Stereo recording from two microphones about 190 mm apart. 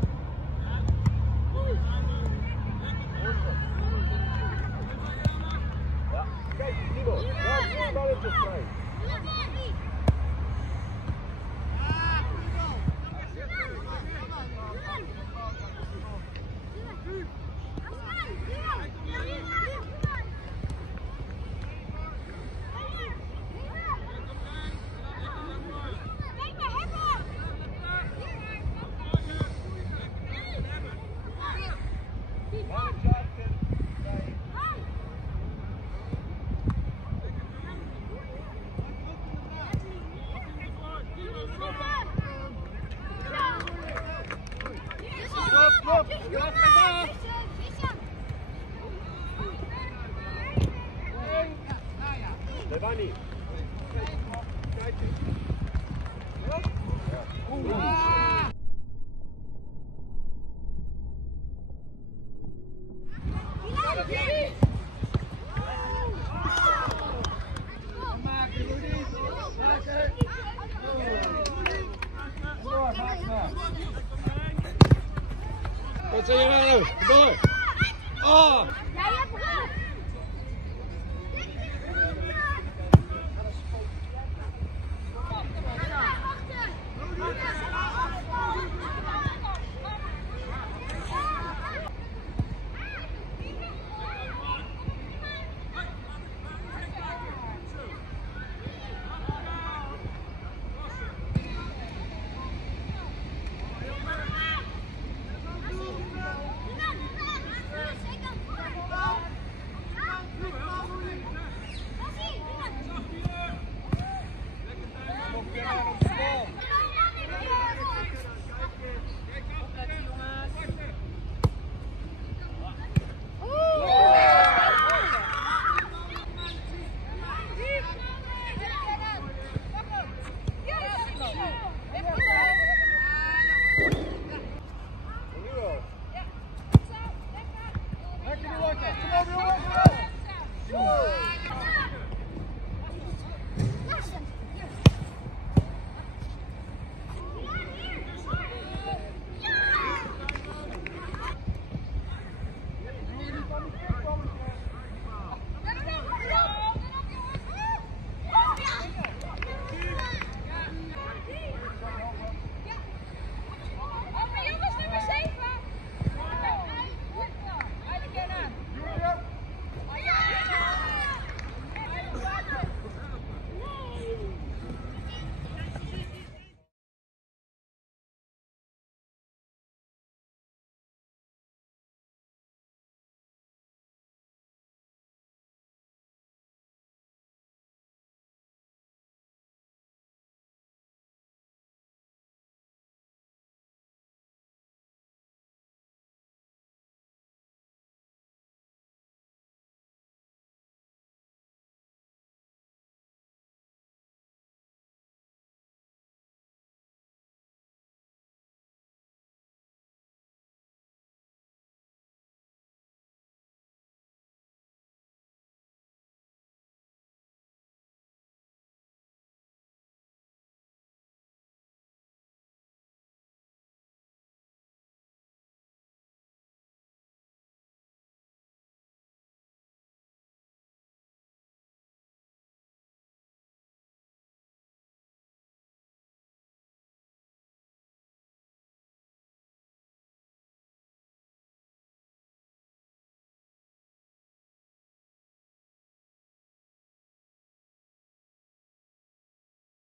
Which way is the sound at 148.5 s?
60° left (ahead or behind).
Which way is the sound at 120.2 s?
40° left (ahead or behind).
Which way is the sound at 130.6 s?
55° left (ahead or behind).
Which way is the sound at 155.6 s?
60° left (ahead or behind).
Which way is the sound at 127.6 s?
55° left (ahead or behind).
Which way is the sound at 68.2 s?
50° right (ahead or behind).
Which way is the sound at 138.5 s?
55° left (ahead or behind).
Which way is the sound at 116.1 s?
60° left (ahead or behind).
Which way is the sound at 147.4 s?
35° left (ahead or behind).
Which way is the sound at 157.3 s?
60° left (ahead or behind).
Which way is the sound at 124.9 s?
35° left (ahead or behind).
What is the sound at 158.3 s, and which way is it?
Children playing, 60° left (ahead or behind).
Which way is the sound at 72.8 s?
35° right (ahead or behind).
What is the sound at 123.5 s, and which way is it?
Crowd, 45° left (ahead or behind).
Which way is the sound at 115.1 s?
60° left (ahead or behind).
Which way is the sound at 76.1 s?
35° right (ahead or behind).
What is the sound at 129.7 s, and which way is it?
Vehicle, 55° left (ahead or behind).